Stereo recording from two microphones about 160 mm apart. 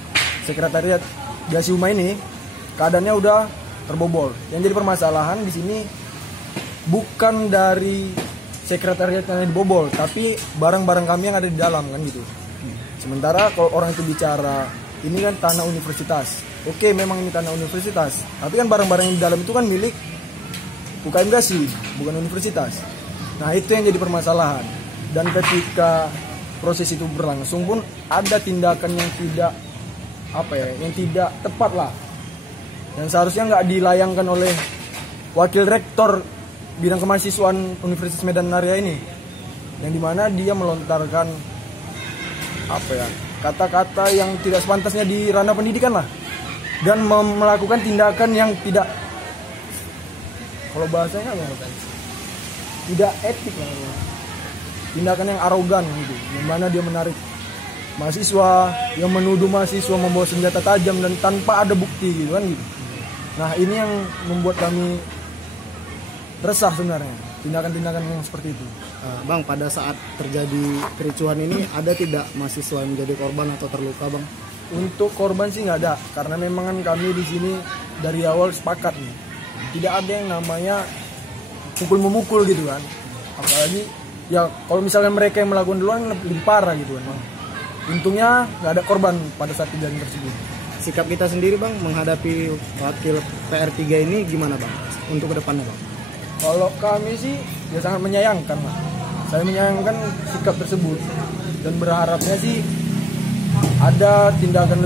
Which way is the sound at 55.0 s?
25° left (ahead or behind).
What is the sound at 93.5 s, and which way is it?
Speech, 40° right (ahead or behind).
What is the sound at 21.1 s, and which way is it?
Speech, 25° left (ahead or behind).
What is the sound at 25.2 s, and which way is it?
Speech, 20° left (ahead or behind).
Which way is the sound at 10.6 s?
40° left (ahead or behind).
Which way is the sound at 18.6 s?
20° left (ahead or behind).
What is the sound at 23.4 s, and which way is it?
Speech, 30° left (ahead or behind).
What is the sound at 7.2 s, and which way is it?
Speech, 30° left (ahead or behind).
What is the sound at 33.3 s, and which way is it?
Speech, 15° left (ahead or behind).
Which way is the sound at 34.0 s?
25° left (ahead or behind).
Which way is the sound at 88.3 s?
20° left (ahead or behind).